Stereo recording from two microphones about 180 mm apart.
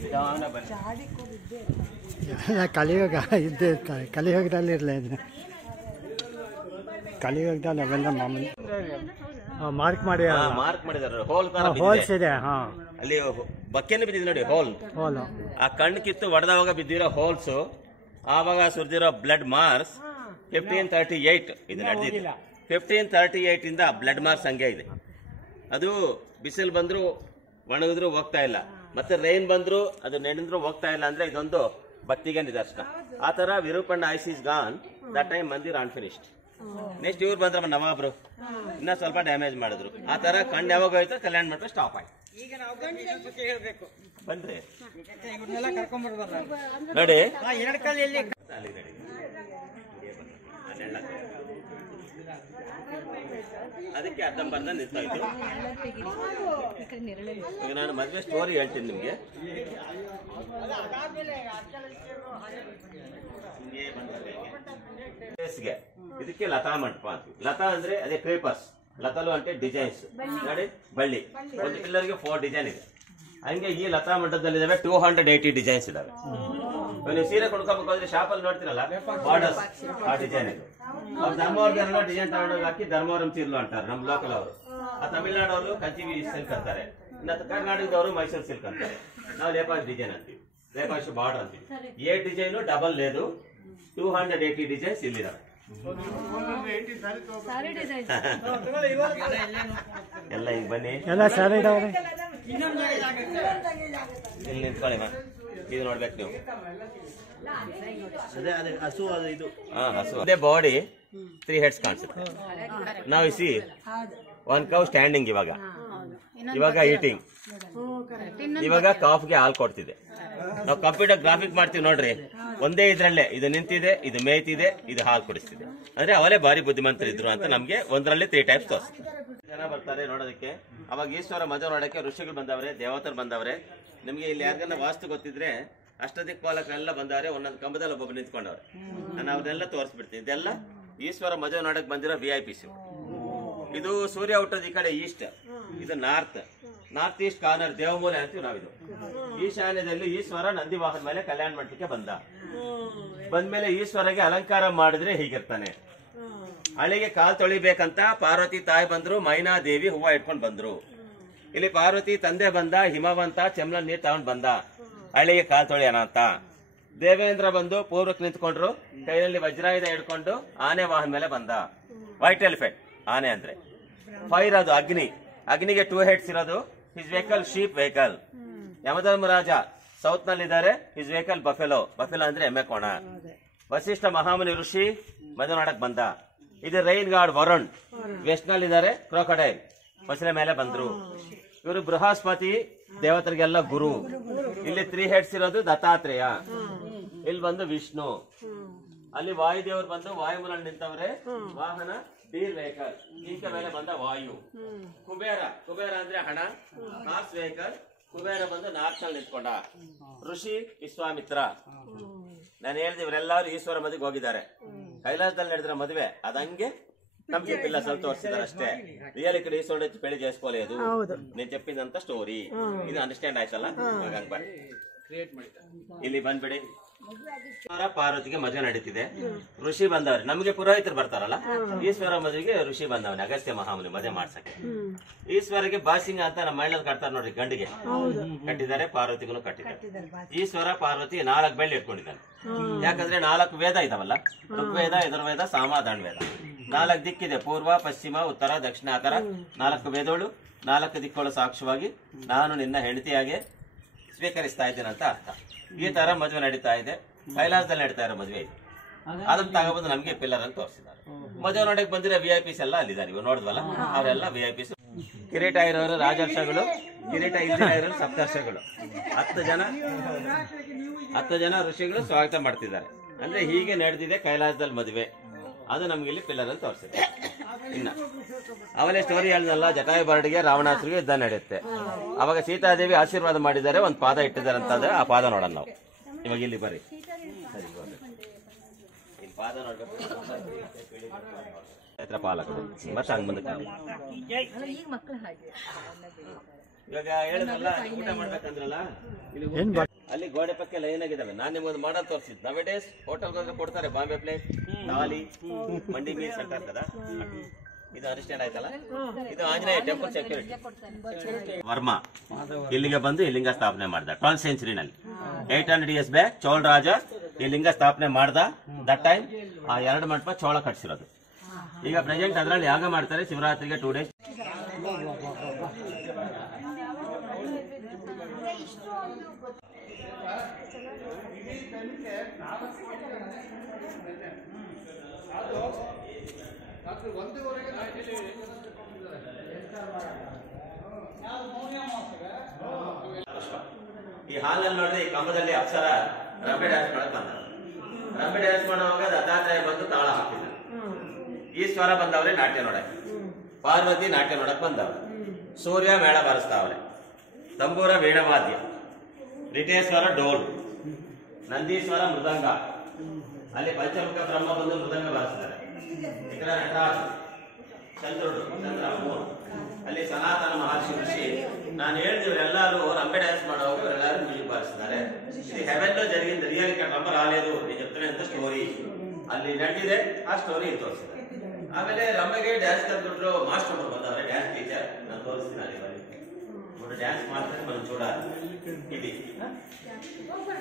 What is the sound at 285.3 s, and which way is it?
A man's voice, 20° right (ahead or behind).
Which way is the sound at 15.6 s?
50° left (ahead or behind).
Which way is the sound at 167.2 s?
30° left (ahead or behind).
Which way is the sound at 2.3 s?
Centre (ahead or behind).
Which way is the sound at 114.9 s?
35° left (ahead or behind).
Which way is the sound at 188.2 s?
35° left (ahead or behind).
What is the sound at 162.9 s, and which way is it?
A man's voice, 60° left (ahead or behind).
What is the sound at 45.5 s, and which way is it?
A man's voice, 55° left (ahead or behind).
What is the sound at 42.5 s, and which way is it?
A man's voice, 65° left (ahead or behind).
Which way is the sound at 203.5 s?
25° right (ahead or behind).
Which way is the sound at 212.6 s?
10° left (ahead or behind).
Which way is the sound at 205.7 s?
55° right (ahead or behind).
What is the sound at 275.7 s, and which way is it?
Speech, 35° left (ahead or behind).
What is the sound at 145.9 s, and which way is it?
A man's voice, 75° left (ahead or behind).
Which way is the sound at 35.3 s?
15° left (ahead or behind).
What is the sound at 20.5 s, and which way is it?
A man's voice, 65° left (ahead or behind).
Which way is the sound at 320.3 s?
10° right (ahead or behind).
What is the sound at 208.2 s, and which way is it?
A man's voice, 55° right (ahead or behind).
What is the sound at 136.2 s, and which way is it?
A man's voice, 55° right (ahead or behind).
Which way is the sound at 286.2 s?
45° right (ahead or behind).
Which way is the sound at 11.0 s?
25° left (ahead or behind).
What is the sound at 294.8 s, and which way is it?
A woman's voice, 65° right (ahead or behind).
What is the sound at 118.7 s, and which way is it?
A man's voice, 30° left (ahead or behind).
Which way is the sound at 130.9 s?
20° left (ahead or behind).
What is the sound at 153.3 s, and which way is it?
A man's voice, 20° left (ahead or behind).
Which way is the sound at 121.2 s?
45° left (ahead or behind).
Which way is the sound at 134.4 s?
55° right (ahead or behind).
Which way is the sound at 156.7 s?
35° left (ahead or behind).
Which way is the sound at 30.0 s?
25° left (ahead or behind).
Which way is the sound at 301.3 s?
55° right (ahead or behind).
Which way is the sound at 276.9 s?
65° left (ahead or behind).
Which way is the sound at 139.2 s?
50° right (ahead or behind).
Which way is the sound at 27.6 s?
60° left (ahead or behind).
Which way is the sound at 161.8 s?
90° left.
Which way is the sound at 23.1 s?
55° left (ahead or behind).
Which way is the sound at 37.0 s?
65° left (ahead or behind).